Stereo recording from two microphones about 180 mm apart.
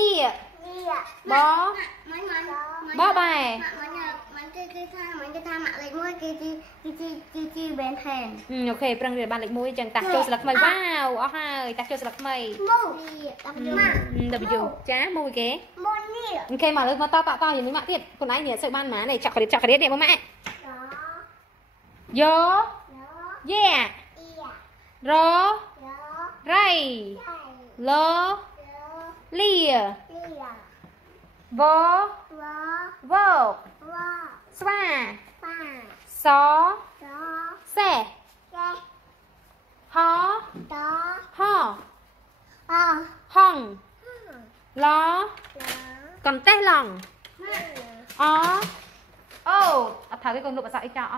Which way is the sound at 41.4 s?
Centre (ahead or behind).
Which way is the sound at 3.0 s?
Centre (ahead or behind).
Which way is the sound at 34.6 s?
10° right (ahead or behind).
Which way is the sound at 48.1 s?
5° left (ahead or behind).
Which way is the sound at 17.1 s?
20° left (ahead or behind).